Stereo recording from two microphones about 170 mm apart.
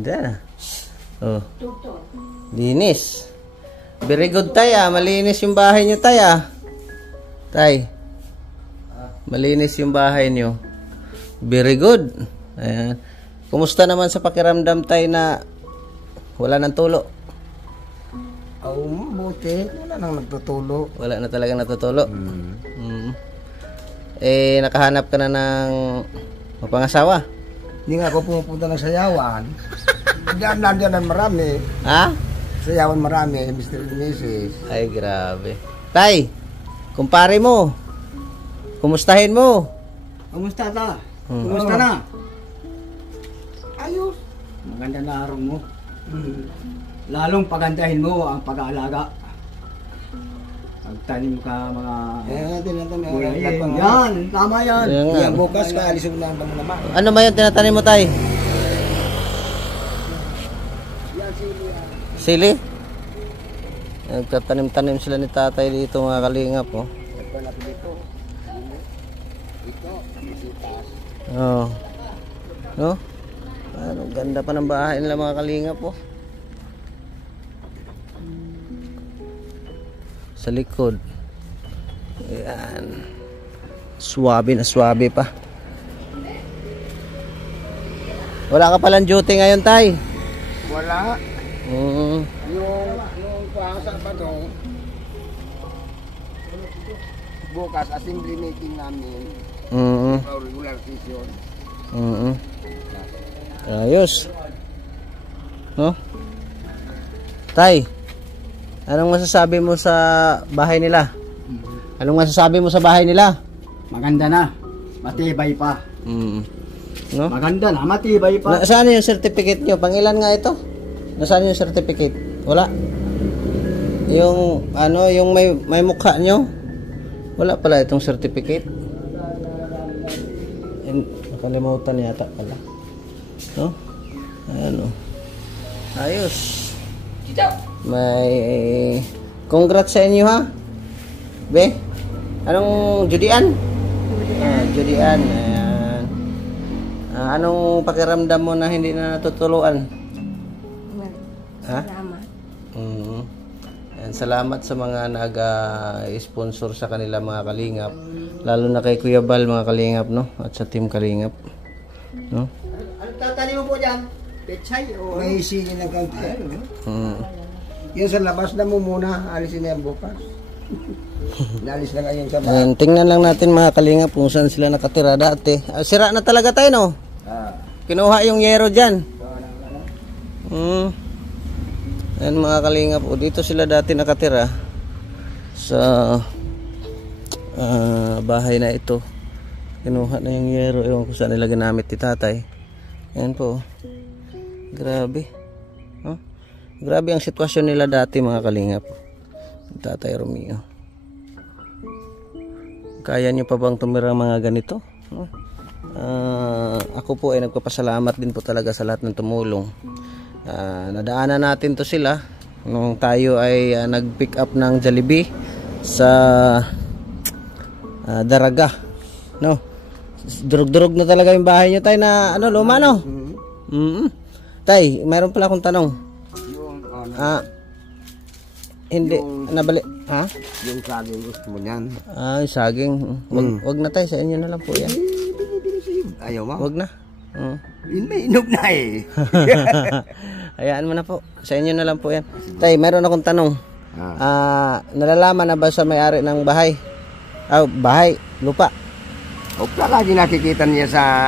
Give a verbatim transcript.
Diyan. Oh. Linis. Very good, tay, ah. Malinis yung bahay nyo, tay, ah. Tay. Malinis yung bahay nyo. Very good. Ayan. Kumusta naman sa pakiramdam, tay, na wala nang tulo? Oh, mabuti. Wala nang nagtutulo. Wala na talaga natutulo. Hmm. Hmm. Eh, nakahanap ka na ng mapangasawa? Hindi nga ako pumupunta ng sayawan. Diyan, nandiyan ang marami. Ha? Sayawan marami, Mister and Missus Ay, grabe. Tay, kumpare mo. Kumustahin mo. Kumusta ta? Hmm. Kumusta na? Ayos. Maganda na araw mo. Hmm. Lalong pagandahin mo ang pag-aalaga. Pagtanim ka mga... Eh, tinatanim. Yan, tama yan. Yan, bukas ka, alisog na ang naman. Ano ba yung tinatanim mo, tay? Yan, sili. Sili? Nagtatanim-tanim sila ni tatay dito, mga kalingap, oh. Ito natin dito. Ito, isitas. Oo. No? Ano, ganda pa ng bahay nila, mga kalingap, oh. Sa likod. Ayan. Swabe na swabe pa. Wala ka palang duty ngayon, tay? Wala. Mm. Yung yung pasa pa to. Bukas assembly meeting namin. Mm. Regular session. Mm. Ayos. No? Tay. Anong masasabi mo sa bahay nila? Anong masasabi mo sa bahay nila? Maganda na. Matibay pa. Mm. No? Maganda na. Matibay pa. Na, saan yung certificate nyo? Pangilan nga ito? Nasaan yung certificate? Wala. Yung ano, yung may may mukha nyo? Wala pala itong certificate. And, nakalimutan yata pala. No? Ayan, oh. Ayos. May congrats sa inyo, ha? Be? Anong judian? Ah, judian. Ayan. Ah, anong pakiramdam mo na hindi na natutuluan? Ha? Salamat. Mm. Ayan, salamat sa mga nag-sponsor sa kanila, mga kalingap. Lalo na kay Kuya Bal, mga kalingap, no? At sa team kalingap. No? Ano tatanim mo po dyan? Pechay o... May sili ng kaunti. Hmm. Yan sa labas na mo muna, alisin na yan bukas. Nalis na ngayon sa bahay. Ayan, tingnan lang natin, mga kalingap, kung saan sila nakatira dati. Ah, sira na talaga tayo, no? Ah. Kinuha yung yero dyan. Hmm. Ayan, mga kalingap, o dito sila dati nakatira sa uh, bahay na ito. Kinuha na yung yero, ewan kung saan nila ginamit ni tatay. Ayan po. Grabe. Huh? Grabe ang sitwasyon nila dati, mga kalingap. Tatay Romeo. Kaya nyo pa bang tumira mga ganito? Huh? Uh, ako po ay nagpapasalamat din po talaga sa lahat ng tumulong. Uh, nadaanan natin to sila nung tayo ay uh, nag-pick up ng Jollibee sa uh, Daraga. No? Durog-durog na talaga yung bahay nyo, tay, na ano, luma, no? Mm-hmm. Tay, mayroon pala akong tanong. Yung, ano, ah, hindi, yung, nabali, ha? Yung saging gusto mo yan. Ah, yung saging. Wag, mm. wag na, tay, sa inyo na lang po yan. Ayaw mo? Wag na. Uh. Yun may inog na eh. Hayaan mo na po. Sa inyo na lang po yan. Tay, mayroon akong tanong. Ah. Ah, nalalaman na ba sa may-ari ng bahay? Ah, bahay, lupa? O, lagi nakikita niya sa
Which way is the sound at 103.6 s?
30° left (ahead or behind).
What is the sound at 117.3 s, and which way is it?
Speech, 30° left (ahead or behind).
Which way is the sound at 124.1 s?
35° left (ahead or behind).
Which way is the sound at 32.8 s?
10° left (ahead or behind).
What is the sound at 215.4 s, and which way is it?
Speech, 30° left (ahead or behind).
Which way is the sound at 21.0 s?
Centre (ahead or behind).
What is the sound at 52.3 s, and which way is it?
Speech, 10° right (ahead or behind).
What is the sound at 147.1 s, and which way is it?
Speech, 10° left (ahead or behind).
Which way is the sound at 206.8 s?
35° left (ahead or behind).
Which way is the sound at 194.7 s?
15° left (ahead or behind).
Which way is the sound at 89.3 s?
Centre (ahead or behind).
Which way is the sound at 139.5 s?
30° left (ahead or behind).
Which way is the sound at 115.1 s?
20° left (ahead or behind).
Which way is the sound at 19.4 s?
30° left (ahead or behind).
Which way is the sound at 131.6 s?
55° left (ahead or behind).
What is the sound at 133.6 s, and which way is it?
Speech, 35° left (ahead or behind).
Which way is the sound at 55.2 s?
85° left.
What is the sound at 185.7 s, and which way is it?
Speech, 5° left (ahead or behind).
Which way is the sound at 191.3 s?
30° left (ahead or behind).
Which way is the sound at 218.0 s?
35° left (ahead or behind).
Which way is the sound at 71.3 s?
20° left (ahead or behind).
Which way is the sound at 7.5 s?
25° left (ahead or behind).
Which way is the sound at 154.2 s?
10° left (ahead or behind).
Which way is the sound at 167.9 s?
50° left (ahead or behind).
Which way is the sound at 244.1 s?
25° left (ahead or behind).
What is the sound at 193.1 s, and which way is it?
Speech, 30° left (ahead or behind).